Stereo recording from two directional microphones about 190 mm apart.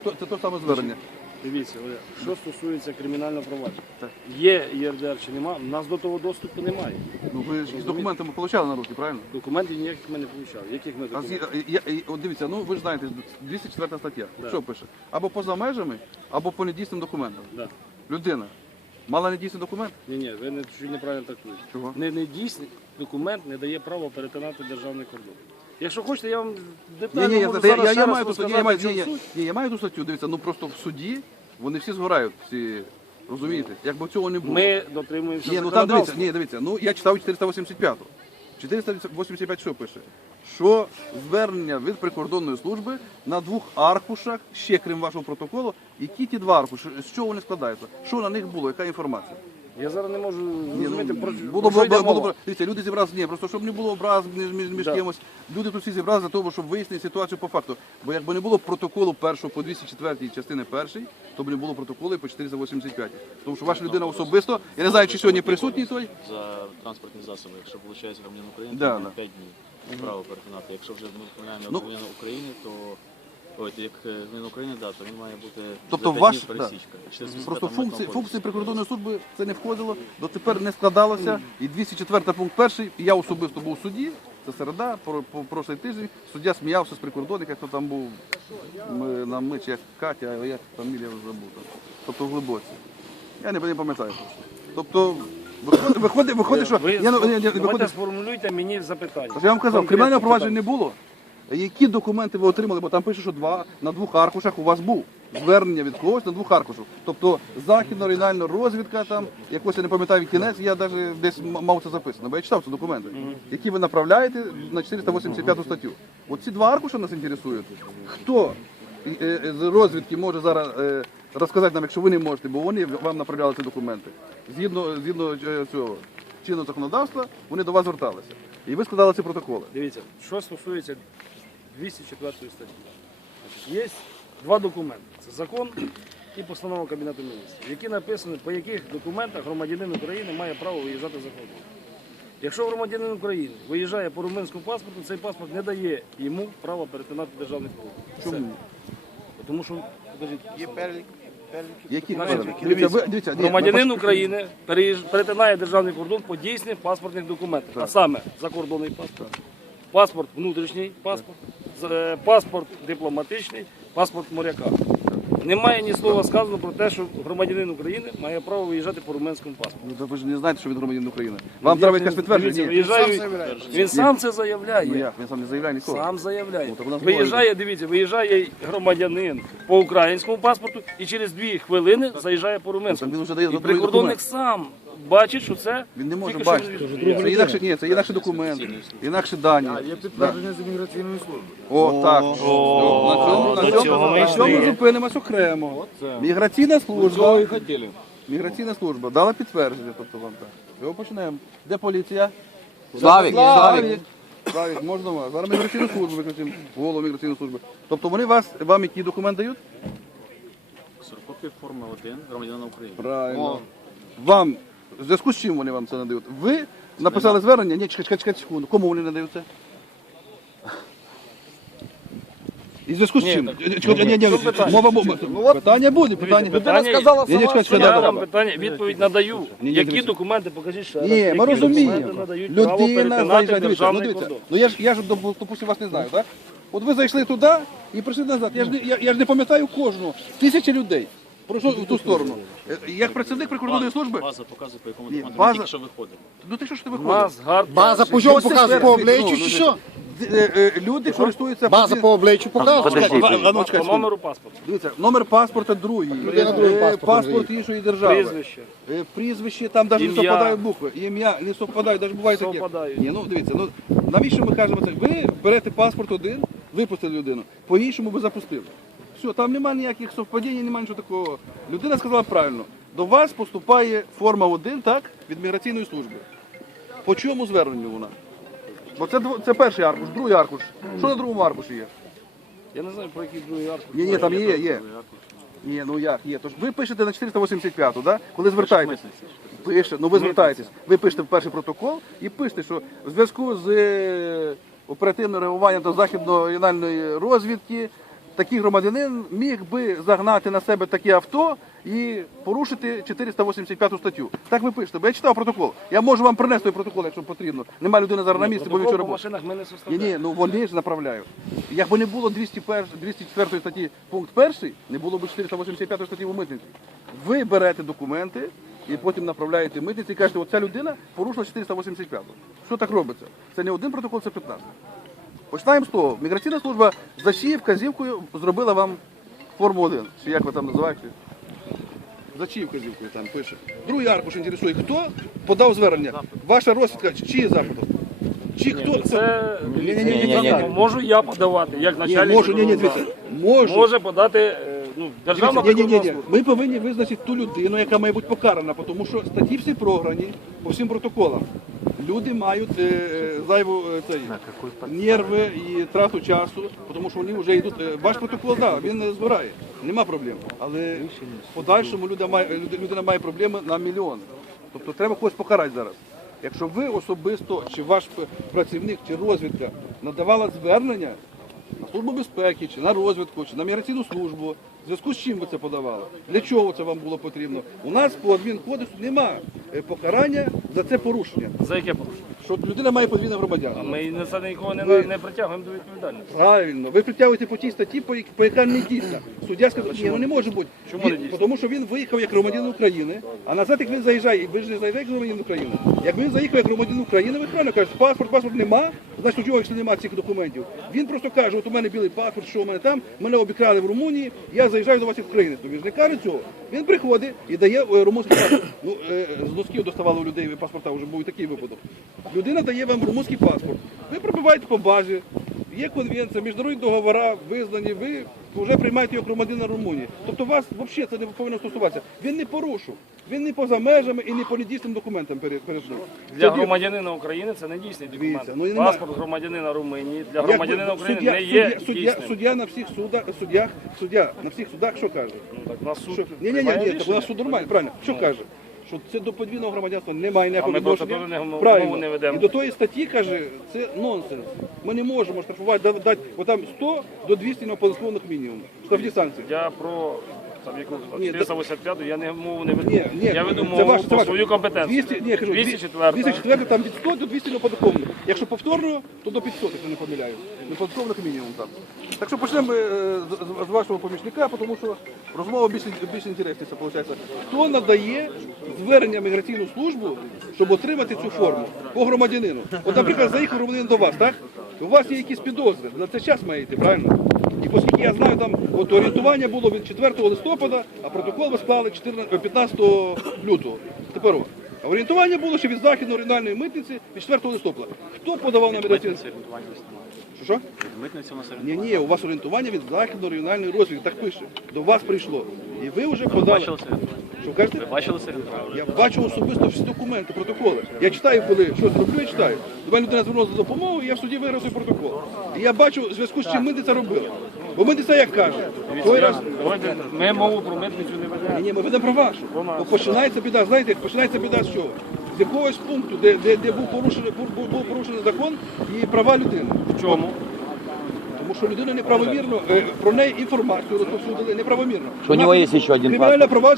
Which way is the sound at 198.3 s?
15° right (ahead or behind).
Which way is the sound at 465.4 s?
10° right (ahead or behind).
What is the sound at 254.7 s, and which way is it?
Speech, 20° right (ahead or behind).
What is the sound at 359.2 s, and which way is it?
Speech, 40° right (ahead or behind).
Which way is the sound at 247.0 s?
20° left (ahead or behind).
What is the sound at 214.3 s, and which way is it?
Speech, 15° right (ahead or behind).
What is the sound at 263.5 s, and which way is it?
A man's voice, 35° right (ahead or behind).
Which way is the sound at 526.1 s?
40° right (ahead or behind).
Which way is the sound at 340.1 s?
30° right (ahead or behind).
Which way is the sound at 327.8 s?
25° right (ahead or behind).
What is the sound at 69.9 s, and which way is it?
Speech, 20° left (ahead or behind).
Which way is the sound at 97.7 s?
15° left (ahead or behind).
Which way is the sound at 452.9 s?
45° right (ahead or behind).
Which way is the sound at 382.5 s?
30° right (ahead or behind).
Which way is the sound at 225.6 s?
30° right (ahead or behind).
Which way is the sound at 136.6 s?
15° left (ahead or behind).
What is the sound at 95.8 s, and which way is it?
Speech, 15° right (ahead or behind).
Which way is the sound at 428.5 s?
45° right (ahead or behind).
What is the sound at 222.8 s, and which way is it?
Speech, 35° right (ahead or behind).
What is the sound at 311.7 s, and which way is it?
Speech, 15° right (ahead or behind).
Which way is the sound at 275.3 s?
45° right (ahead or behind).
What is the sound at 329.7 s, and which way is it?
Speech, 25° right (ahead or behind).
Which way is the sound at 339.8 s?
50° right (ahead or behind).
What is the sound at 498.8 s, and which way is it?
Speech, 45° right (ahead or behind).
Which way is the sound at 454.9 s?
45° right (ahead or behind).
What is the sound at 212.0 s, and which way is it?
Speech, 20° left (ahead or behind).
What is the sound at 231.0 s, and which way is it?
Speech, 20° right (ahead or behind).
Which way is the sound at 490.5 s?
45° right (ahead or behind).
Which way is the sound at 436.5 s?
50° right (ahead or behind).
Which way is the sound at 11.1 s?
10° right (ahead or behind).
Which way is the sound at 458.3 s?
40° right (ahead or behind).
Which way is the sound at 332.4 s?
40° right (ahead or behind).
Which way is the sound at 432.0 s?
45° right (ahead or behind).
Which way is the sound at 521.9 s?
45° right (ahead or behind).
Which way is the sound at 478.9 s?
40° right (ahead or behind).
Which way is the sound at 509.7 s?
15° right (ahead or behind).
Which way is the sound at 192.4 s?
40° right (ahead or behind).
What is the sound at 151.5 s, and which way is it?
A man's voice, centre (ahead or behind).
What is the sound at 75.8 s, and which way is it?
Speech, 20° right (ahead or behind).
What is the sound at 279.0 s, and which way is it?
A man's voice, 20° right (ahead or behind).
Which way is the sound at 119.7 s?
20° right (ahead or behind).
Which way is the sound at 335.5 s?
50° right (ahead or behind).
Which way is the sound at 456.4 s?
45° right (ahead or behind).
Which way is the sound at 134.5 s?
15° left (ahead or behind).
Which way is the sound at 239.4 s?
25° right (ahead or behind).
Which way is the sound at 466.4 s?
40° right (ahead or behind).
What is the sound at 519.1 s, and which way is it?
A man's voice, 40° right (ahead or behind).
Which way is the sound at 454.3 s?
5° right (ahead or behind).